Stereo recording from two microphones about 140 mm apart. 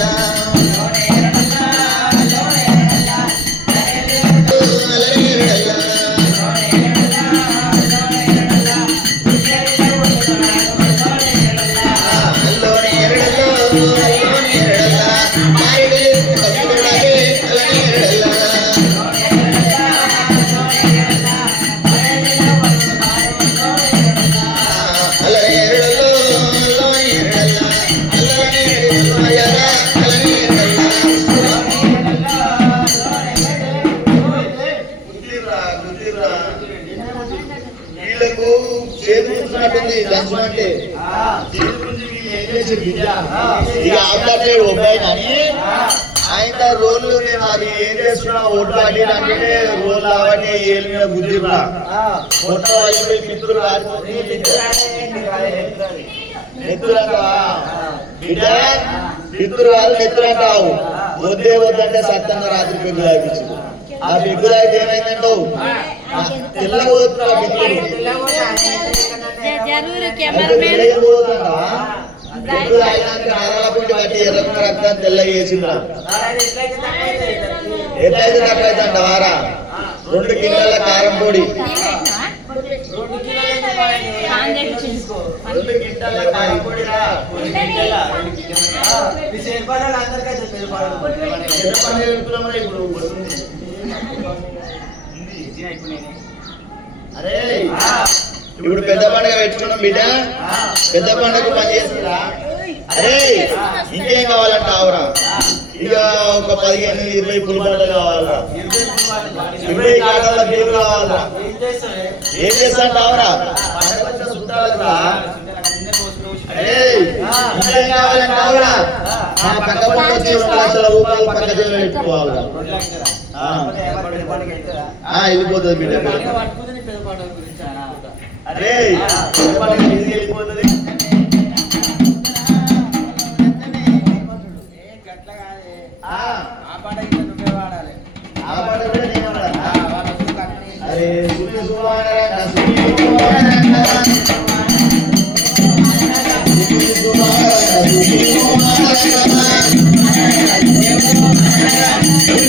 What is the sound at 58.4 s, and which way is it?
A man's voice, 90° right.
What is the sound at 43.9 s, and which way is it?
A man's voice, 85° right.